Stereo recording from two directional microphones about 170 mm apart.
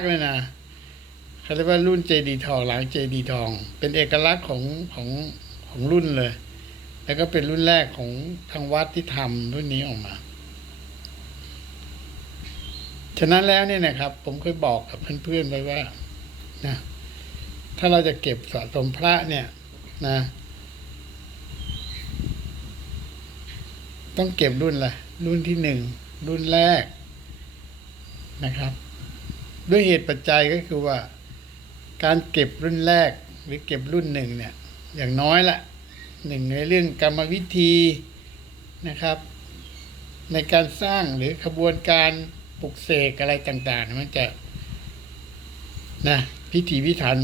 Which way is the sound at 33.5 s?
15° right (ahead or behind).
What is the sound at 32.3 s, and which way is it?
Speech, 15° right (ahead or behind).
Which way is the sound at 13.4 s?
10° right (ahead or behind).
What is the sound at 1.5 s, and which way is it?
A man's voice, 15° right (ahead or behind).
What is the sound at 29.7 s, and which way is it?
Speech, 10° right (ahead or behind).